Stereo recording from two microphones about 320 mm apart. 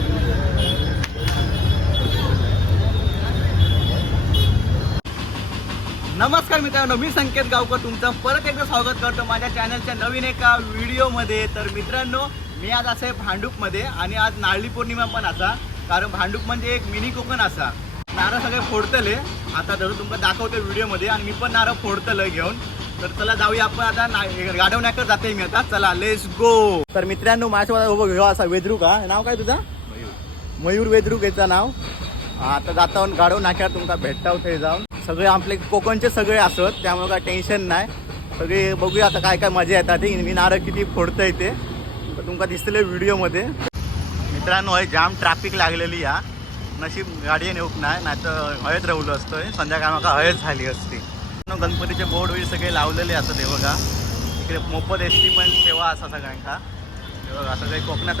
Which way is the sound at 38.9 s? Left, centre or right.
Centre.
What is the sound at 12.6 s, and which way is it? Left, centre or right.
Speech, centre.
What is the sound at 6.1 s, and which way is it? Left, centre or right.
Speech, centre.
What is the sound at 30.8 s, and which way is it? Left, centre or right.
Speech, centre.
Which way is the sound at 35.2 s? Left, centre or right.
Centre.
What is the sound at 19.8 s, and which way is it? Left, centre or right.
Speech, centre.